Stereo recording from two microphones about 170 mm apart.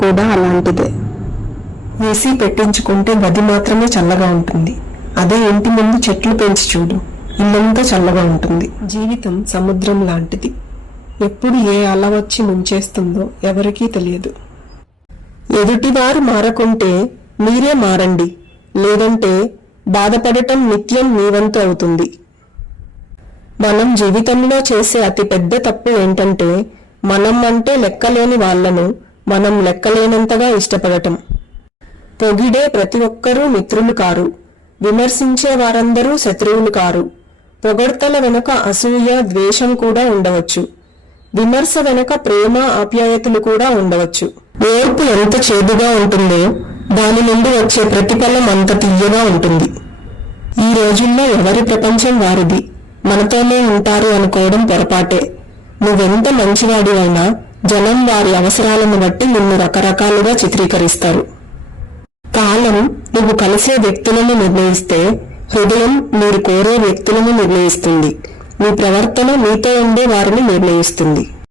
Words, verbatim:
కూడా అలాంటిదే. ఏసీ పెట్టించుకుంటే గది మాత్రమే చల్లగా ఉంటుంది. అదే ఇంటి ముందు చెట్లు పెంచి చూడు, ఇల్లంతా చల్లగా ఉంటుంది. జీవితం సముద్రం లాంటిది. ఎప్పుడు ఏ అల వచ్చి ముంచేస్తుందో ఎవరికీ తెలియదు. ఎదుటివారు మారకుంటే మీరే మారండి, లేదంటే బాధపడటం నిత్యం మీ వంతు అవుతుంది. మనం జీవితంలో చేసే అతి పెద్ద తప్పు ఏంటంటే మనం అంటే లెక్కలేని వాళ్లను మనం లెక్కలేనంతగా ఇష్టపడటం. పొగిడే ప్రతి ఒక్కరూ మిత్రులు కారు, విమర్శించే వారందరూ శత్రువులు కారు. పొగడ్తల వెనుక అసూయ, ద్వేషం కూడా ఉండవచ్చు. విమర్శ వెనుక ప్రేమ, ఆప్యాయతలు కూడా ఉండవచ్చు. ఓర్పు ఎంత చేదుగా ఉంటుందో దాని నుండి వచ్చే ప్రతిఫలం అంత తీయగా ఉంటుంది. ఈ రోజుల్లో ఎవరి ప్రపంచం వారిది, మనతోనే ఉంటారు అనుకోవడం పొరపాటే. నువ్వెంత మంచివాడివైనా జనం వారి అవసరాలను బట్టి నిన్ను రకరకాలుగా చిత్రీకరిస్తారు. కాలం నువ్వు కలిసే వ్యక్తులను నిర్ణయిస్తే, హృదయం మీరు కోరే వ్యక్తులను నిర్ణయిస్తుంది. మీ ప్రవర్తన మీతో ఉండే వారిని నిర్ణయిస్తుంది.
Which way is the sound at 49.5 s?
25° left (ahead or behind).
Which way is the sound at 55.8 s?
20° left (ahead or behind).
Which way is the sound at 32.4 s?
35° left (ahead or behind).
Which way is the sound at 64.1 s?
30° left (ahead or behind).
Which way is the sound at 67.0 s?
25° left (ahead or behind).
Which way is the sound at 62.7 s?
20° left (ahead or behind).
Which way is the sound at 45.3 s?
25° left (ahead or behind).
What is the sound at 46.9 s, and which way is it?
Speech, 30° left (ahead or behind).